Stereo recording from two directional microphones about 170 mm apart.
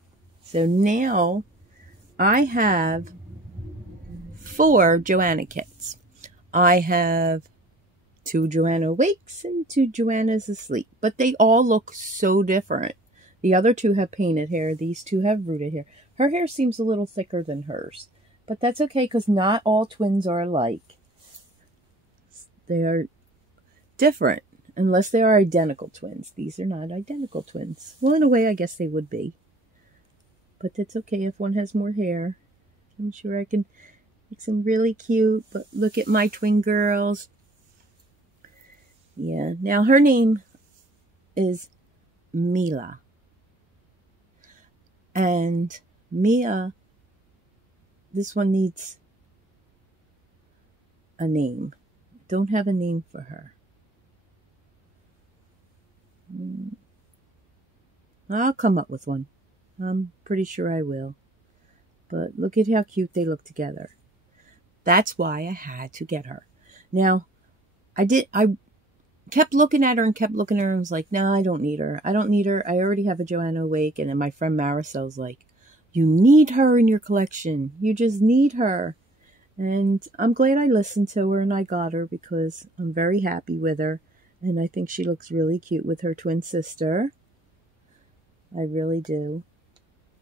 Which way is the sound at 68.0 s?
50° right (ahead or behind).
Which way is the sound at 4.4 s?
50° right (ahead or behind).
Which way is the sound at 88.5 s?
45° right (ahead or behind).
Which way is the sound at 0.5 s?
40° right (ahead or behind).